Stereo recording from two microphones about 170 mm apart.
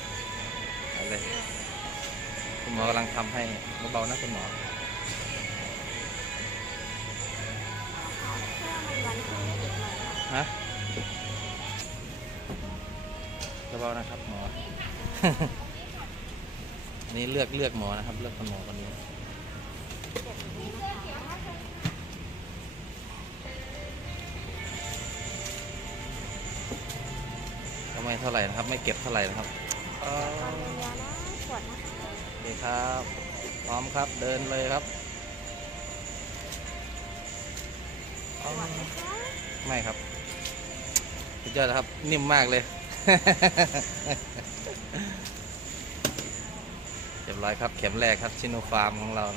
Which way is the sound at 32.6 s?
20° right (ahead or behind).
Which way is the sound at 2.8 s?
15° right (ahead or behind).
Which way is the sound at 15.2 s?
15° right (ahead or behind).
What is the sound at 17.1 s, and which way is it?
Speech, 20° right (ahead or behind).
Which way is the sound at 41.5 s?
20° right (ahead or behind).